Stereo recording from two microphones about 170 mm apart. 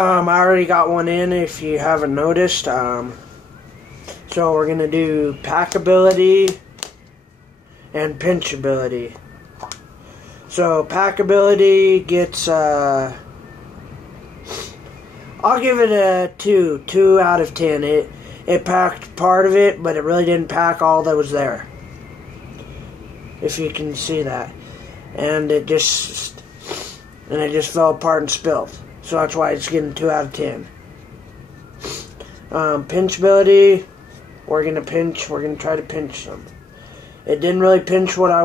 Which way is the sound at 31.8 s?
15° right (ahead or behind).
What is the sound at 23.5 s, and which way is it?
Speech, 15° right (ahead or behind).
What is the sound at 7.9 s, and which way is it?
Speech, 15° right (ahead or behind).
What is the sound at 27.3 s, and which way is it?
Speech, 15° right (ahead or behind).